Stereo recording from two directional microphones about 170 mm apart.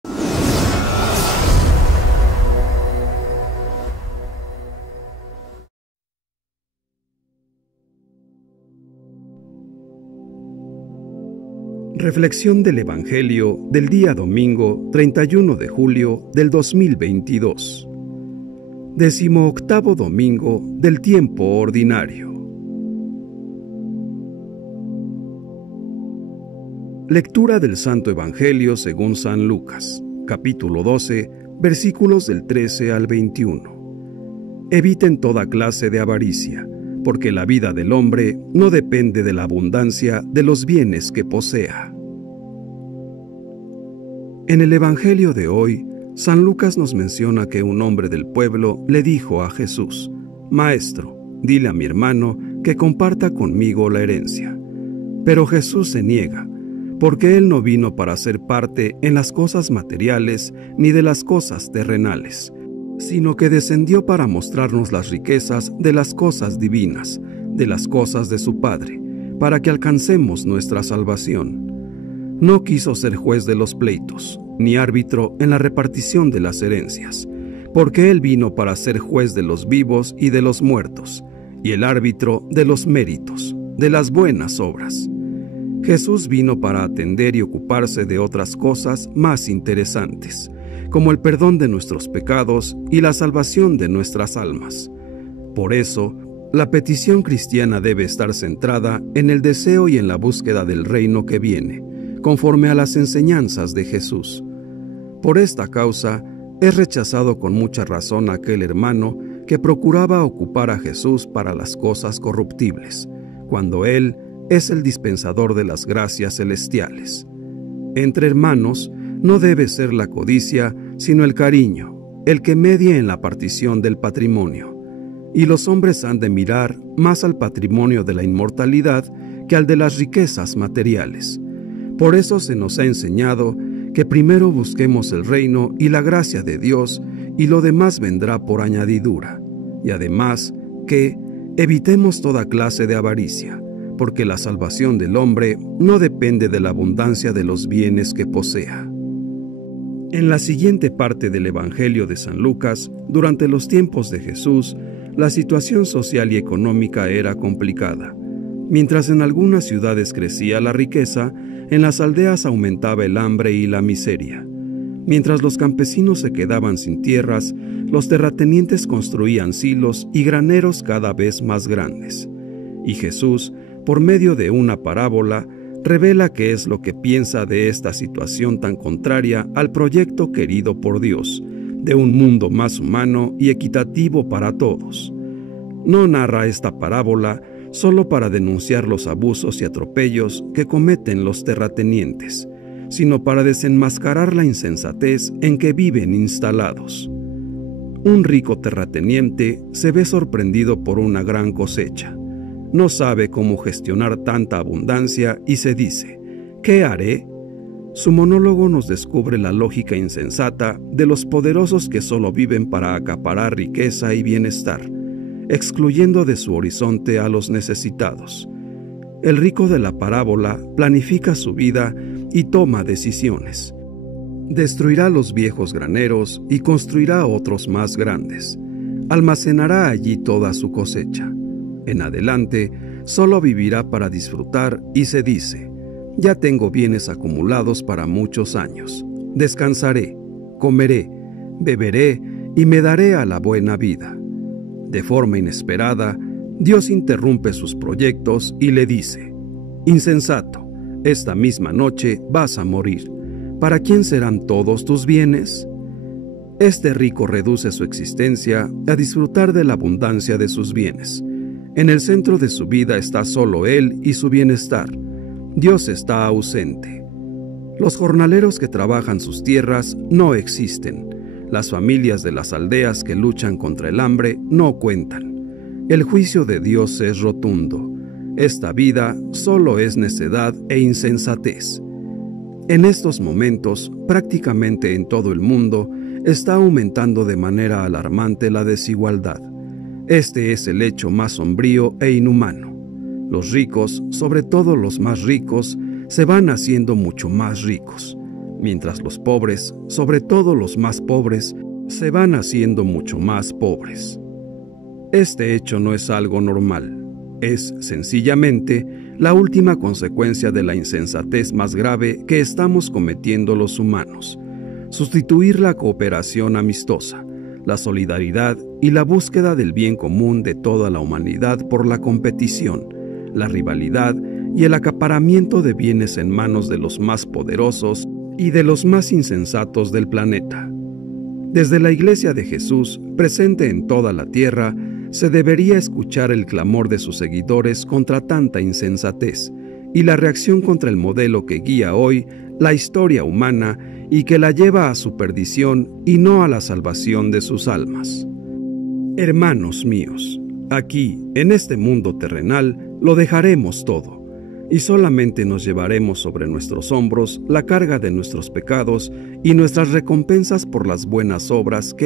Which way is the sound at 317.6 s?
50° right (ahead or behind).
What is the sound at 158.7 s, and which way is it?
Speech, 50° right (ahead or behind).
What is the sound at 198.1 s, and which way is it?
Speech, 50° right (ahead or behind).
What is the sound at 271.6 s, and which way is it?
Speech, 50° right (ahead or behind).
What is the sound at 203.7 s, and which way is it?
Speech, 50° right (ahead or behind).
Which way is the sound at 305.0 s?
50° right (ahead or behind).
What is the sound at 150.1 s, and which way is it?
Speech, 50° right (ahead or behind).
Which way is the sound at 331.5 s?
50° right (ahead or behind).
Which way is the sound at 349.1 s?
50° right (ahead or behind).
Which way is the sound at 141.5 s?
55° right (ahead or behind).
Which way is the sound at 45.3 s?
50° right (ahead or behind).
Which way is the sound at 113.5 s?
50° right (ahead or behind).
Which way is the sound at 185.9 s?
45° right (ahead or behind).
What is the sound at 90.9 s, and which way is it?
Speech, 50° right (ahead or behind).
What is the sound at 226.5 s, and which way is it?
Speech, 50° right (ahead or behind).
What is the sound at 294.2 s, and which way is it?
Speech, 50° right (ahead or behind).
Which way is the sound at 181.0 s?
50° right (ahead or behind).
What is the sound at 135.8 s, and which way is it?
Speech, 50° right (ahead or behind).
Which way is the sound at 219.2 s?
50° right (ahead or behind).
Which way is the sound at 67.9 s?
50° right (ahead or behind).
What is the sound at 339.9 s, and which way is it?
Speech, 50° right (ahead or behind).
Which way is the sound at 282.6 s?
50° right (ahead or behind).